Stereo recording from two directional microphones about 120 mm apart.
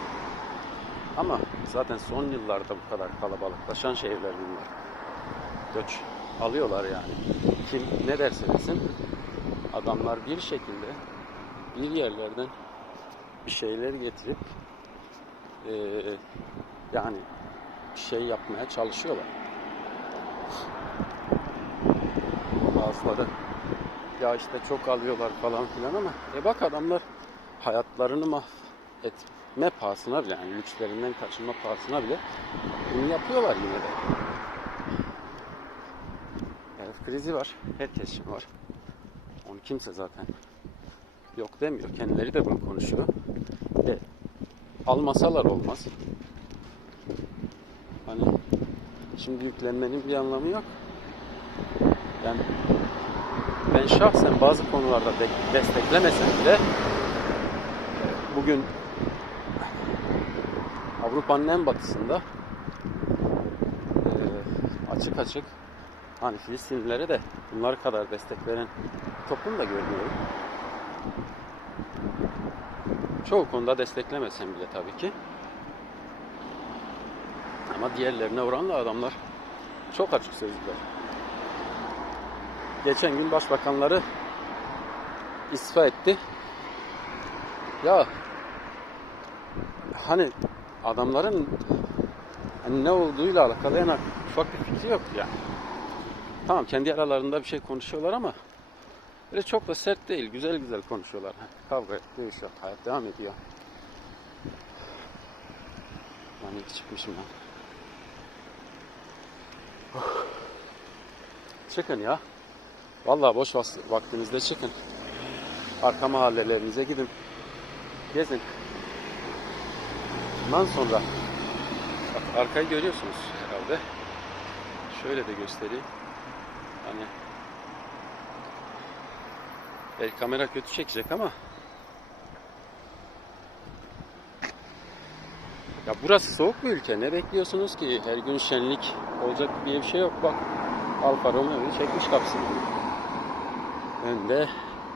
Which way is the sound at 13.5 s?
20° left (ahead or behind).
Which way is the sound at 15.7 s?
45° left (ahead or behind).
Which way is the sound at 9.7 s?
30° left (ahead or behind).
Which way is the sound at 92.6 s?
30° left (ahead or behind).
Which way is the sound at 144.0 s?
30° left (ahead or behind).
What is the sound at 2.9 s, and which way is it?
Speech, 20° left (ahead or behind).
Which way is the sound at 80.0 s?
15° left (ahead or behind).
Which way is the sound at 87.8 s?
40° left (ahead or behind).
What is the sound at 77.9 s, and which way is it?
Speech, centre (ahead or behind).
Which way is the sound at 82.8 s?
20° left (ahead or behind).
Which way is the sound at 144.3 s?
45° left (ahead or behind).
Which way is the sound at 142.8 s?
25° left (ahead or behind).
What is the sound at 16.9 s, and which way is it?
Speech, 25° left (ahead or behind).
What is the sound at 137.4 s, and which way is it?
Speech, 35° left (ahead or behind).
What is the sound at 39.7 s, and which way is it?
Speech, 15° left (ahead or behind).